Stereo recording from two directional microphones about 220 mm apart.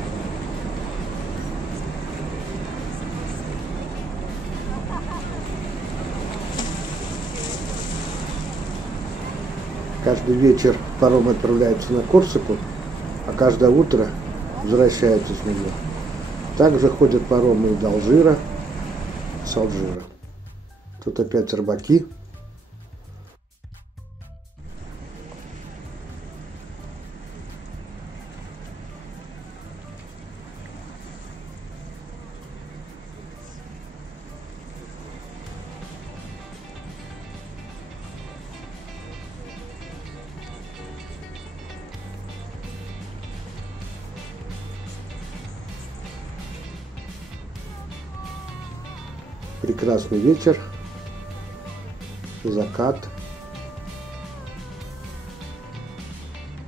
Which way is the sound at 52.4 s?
Centre (ahead or behind).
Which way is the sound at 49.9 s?
15° right (ahead or behind).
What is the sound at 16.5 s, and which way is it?
Speech, 15° right (ahead or behind).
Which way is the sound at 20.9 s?
15° right (ahead or behind).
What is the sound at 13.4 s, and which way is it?
Speech, 15° right (ahead or behind).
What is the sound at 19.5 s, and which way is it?
Speech, 15° right (ahead or behind).